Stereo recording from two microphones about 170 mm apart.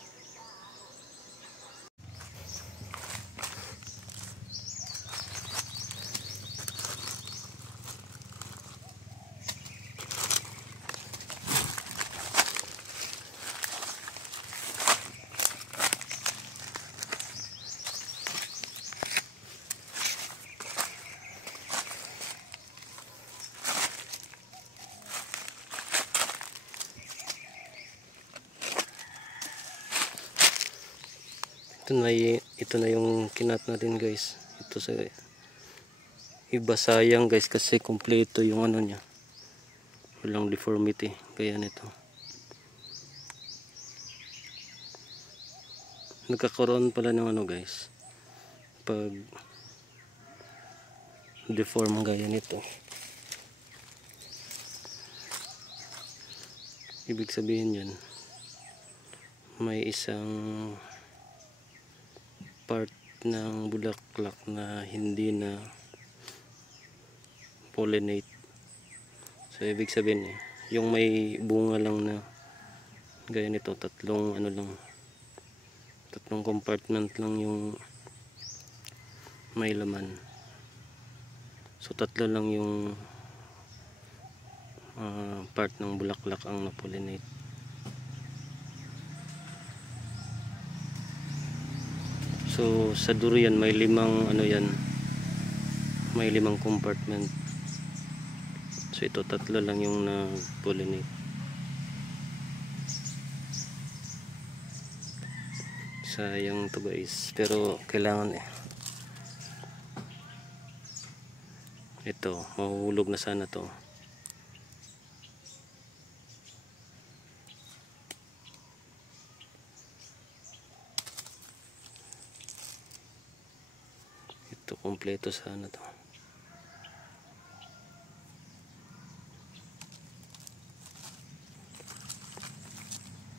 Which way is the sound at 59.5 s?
Centre (ahead or behind).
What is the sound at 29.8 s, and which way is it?
Walk, centre (ahead or behind).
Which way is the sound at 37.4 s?
25° right (ahead or behind).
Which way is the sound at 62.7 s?
Centre (ahead or behind).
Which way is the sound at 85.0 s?
Centre (ahead or behind).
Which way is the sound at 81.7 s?
Centre (ahead or behind).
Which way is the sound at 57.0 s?
Centre (ahead or behind).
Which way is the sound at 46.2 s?
5° right (ahead or behind).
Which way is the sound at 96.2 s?
5° right (ahead or behind).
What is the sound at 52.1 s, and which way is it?
Speech, 55° right (ahead or behind).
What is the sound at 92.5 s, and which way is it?
Speech, 5° right (ahead or behind).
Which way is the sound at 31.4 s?
20° right (ahead or behind).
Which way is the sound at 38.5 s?
10° right (ahead or behind).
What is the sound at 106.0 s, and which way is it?
Speech, 5° right (ahead or behind).